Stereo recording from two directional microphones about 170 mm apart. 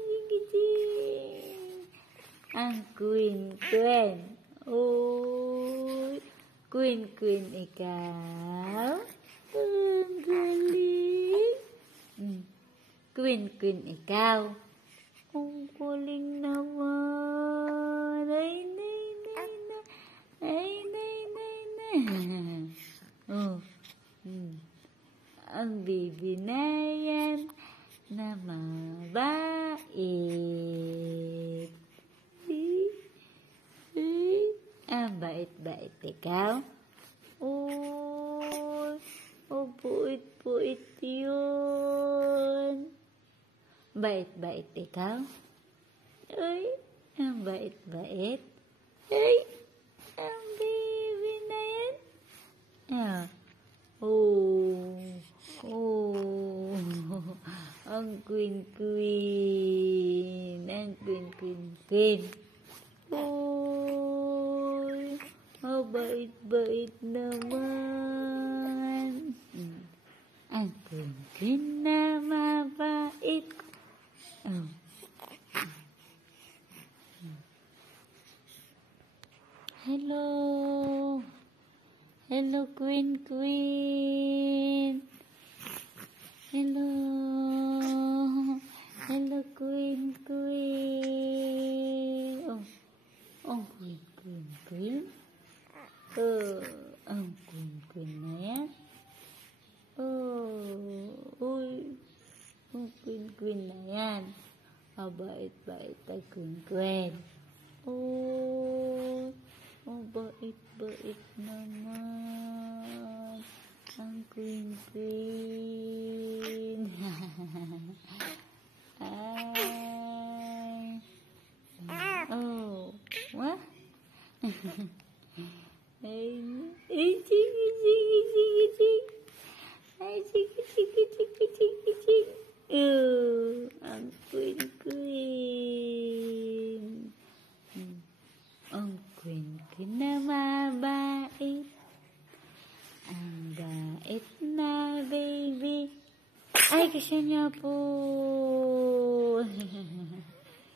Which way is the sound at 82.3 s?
25° right (ahead or behind).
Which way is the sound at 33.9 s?
20° right (ahead or behind).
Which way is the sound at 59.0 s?
15° right (ahead or behind).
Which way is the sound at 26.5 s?
15° right (ahead or behind).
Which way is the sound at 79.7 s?
30° right (ahead or behind).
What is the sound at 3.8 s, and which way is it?
Speech, 20° right (ahead or behind).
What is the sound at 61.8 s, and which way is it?
Speech, 15° right (ahead or behind).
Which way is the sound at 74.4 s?
20° right (ahead or behind).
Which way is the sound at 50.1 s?
15° right (ahead or behind).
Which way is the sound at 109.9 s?
15° right (ahead or behind).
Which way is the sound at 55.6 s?
35° right (ahead or behind).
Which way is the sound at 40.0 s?
10° right (ahead or behind).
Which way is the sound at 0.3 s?
15° right (ahead or behind).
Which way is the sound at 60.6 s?
10° right (ahead or behind).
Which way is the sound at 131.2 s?
15° right (ahead or behind).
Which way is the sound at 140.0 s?
10° right (ahead or behind).